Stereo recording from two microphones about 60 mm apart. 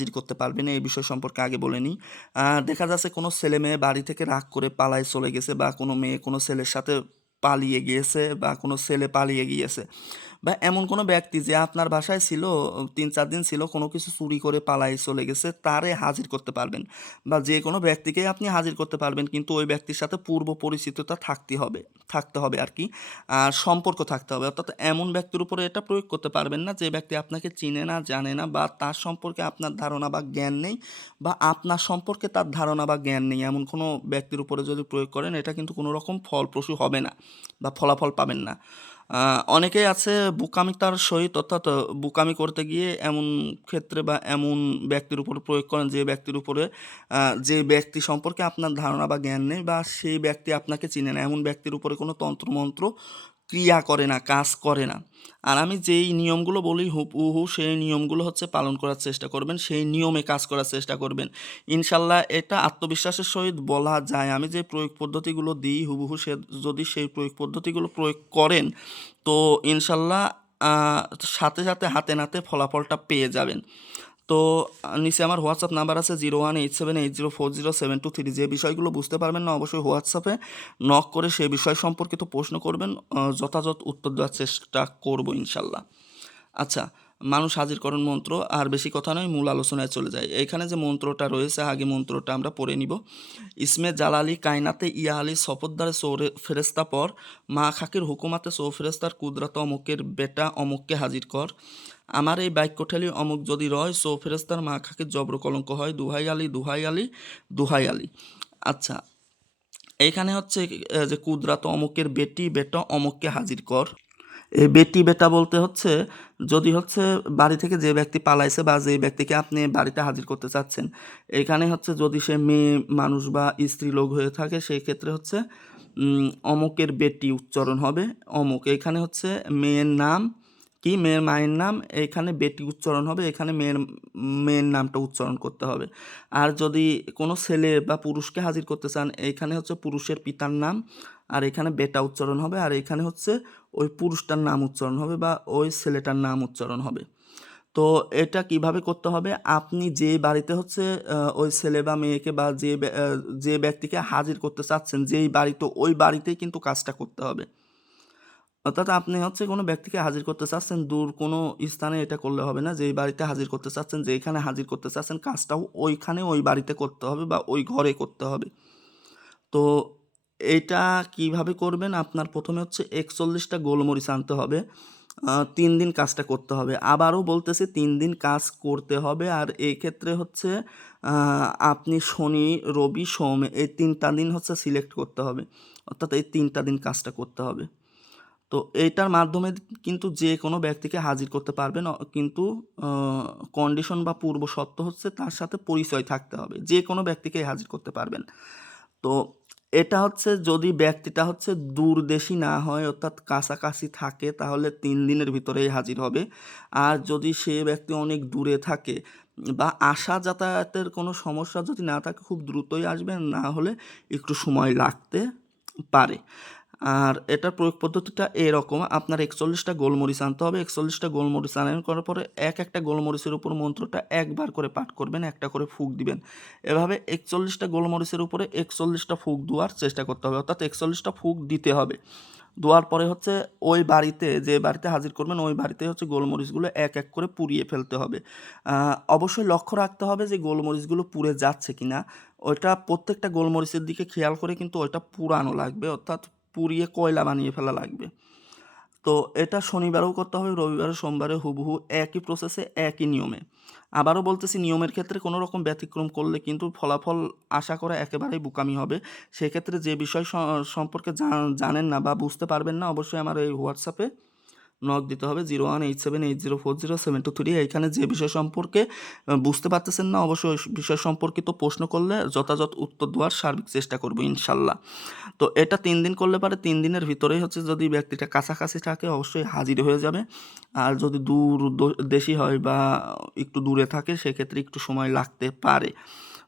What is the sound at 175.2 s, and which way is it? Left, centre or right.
Speech, left.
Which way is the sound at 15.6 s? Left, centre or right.
Left.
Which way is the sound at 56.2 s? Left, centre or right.
Centre.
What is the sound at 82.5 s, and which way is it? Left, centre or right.
Speech, left.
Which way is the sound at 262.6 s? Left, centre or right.
Left.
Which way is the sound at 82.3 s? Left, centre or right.
Left.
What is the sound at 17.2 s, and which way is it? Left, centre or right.
Speech, left.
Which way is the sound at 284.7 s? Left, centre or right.
Centre.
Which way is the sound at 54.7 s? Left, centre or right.
Left.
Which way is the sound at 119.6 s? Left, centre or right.
Left.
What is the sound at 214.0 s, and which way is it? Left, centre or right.
Speech, centre.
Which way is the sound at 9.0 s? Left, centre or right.
Left.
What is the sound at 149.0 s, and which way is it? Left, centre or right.
Speech, left.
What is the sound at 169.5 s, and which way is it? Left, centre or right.
Speech, centre.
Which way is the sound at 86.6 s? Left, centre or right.
Centre.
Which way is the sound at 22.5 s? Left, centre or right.
Left.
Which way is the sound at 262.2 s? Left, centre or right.
Left.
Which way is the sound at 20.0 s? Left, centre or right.
Left.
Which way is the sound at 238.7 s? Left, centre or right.
Left.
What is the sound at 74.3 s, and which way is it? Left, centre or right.
Speech, left.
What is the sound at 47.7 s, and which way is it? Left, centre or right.
Speech, left.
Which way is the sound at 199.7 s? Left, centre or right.
Left.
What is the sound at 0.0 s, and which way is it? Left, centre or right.
Speech, left.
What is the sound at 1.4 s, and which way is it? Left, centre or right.
Speech, left.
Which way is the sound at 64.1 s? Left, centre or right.
Left.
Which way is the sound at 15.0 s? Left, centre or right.
Left.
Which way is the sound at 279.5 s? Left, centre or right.
Left.